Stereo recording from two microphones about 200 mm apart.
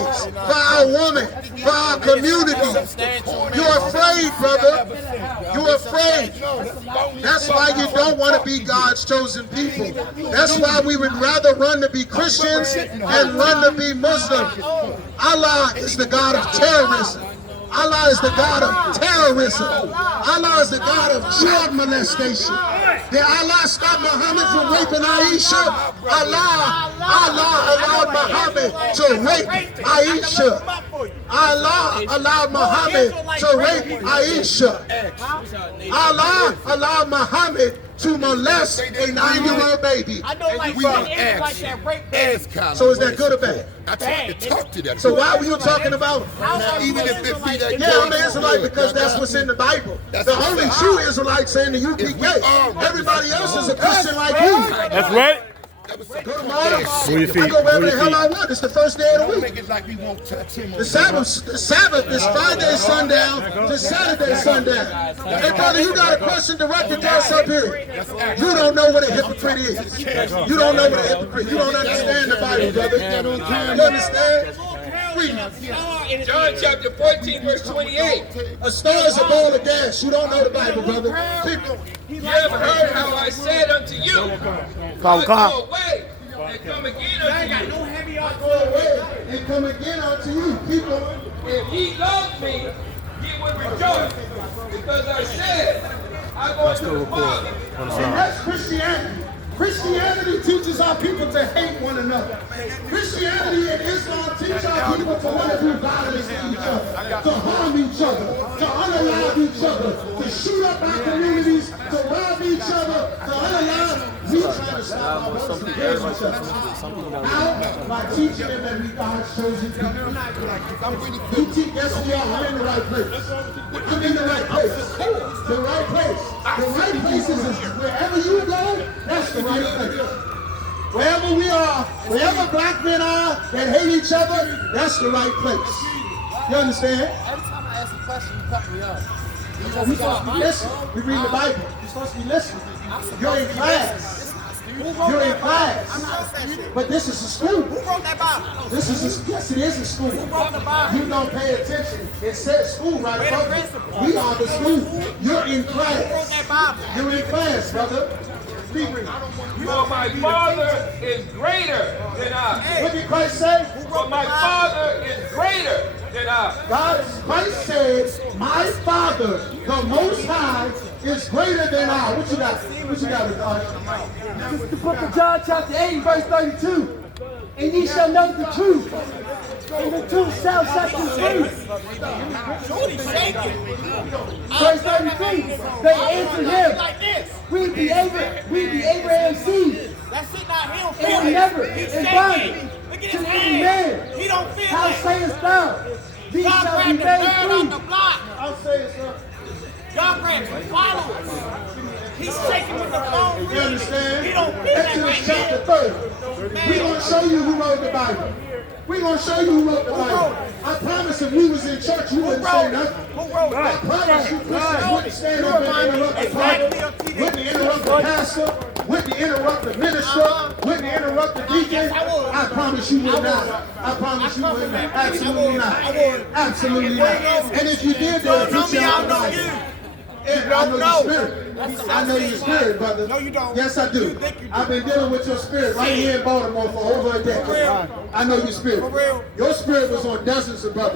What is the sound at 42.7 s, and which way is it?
A man's voice, 5° left (ahead or behind).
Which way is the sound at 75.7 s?
35° right (ahead or behind).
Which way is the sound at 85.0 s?
20° right (ahead or behind).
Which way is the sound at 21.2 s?
50° right (ahead or behind).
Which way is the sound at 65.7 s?
10° left (ahead or behind).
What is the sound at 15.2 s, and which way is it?
A man's voice, 5° left (ahead or behind).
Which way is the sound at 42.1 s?
50° left (ahead or behind).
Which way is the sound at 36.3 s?
5° left (ahead or behind).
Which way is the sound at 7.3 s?
5° left (ahead or behind).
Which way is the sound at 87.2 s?
60° left (ahead or behind).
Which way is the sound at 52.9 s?
10° left (ahead or behind).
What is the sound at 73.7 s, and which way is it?
A man's voice, 35° right (ahead or behind).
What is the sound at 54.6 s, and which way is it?
Speech, 10° right (ahead or behind).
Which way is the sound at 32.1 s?
5° left (ahead or behind).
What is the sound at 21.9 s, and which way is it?
A man's voice, 50° right (ahead or behind).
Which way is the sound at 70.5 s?
10° left (ahead or behind).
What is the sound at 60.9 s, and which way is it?
A man's voice, centre (ahead or behind).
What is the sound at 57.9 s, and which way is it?
A man's voice, centre (ahead or behind).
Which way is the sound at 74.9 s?
35° right (ahead or behind).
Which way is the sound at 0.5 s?
5° left (ahead or behind).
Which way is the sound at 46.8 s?
55° left (ahead or behind).